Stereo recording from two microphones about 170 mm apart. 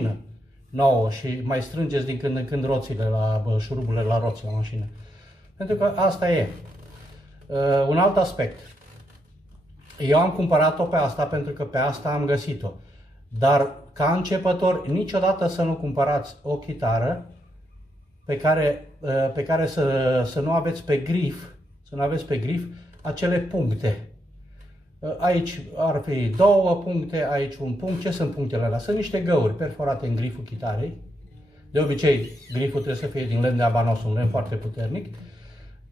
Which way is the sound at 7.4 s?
25° right (ahead or behind).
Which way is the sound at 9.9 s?
25° right (ahead or behind).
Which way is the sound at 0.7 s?
20° right (ahead or behind).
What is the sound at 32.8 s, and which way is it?
Speech, 25° right (ahead or behind).